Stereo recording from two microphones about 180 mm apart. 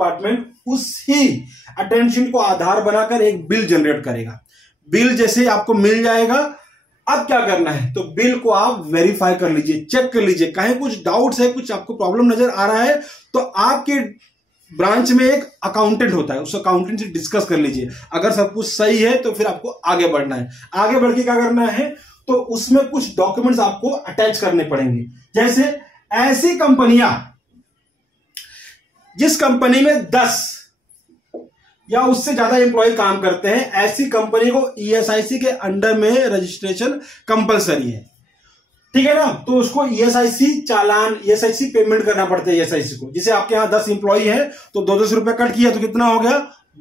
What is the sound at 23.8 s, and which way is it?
Speech, 15° left (ahead or behind).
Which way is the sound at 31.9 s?
5° left (ahead or behind).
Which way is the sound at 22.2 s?
15° left (ahead or behind).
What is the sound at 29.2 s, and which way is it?
Speech, centre (ahead or behind).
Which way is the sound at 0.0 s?
10° left (ahead or behind).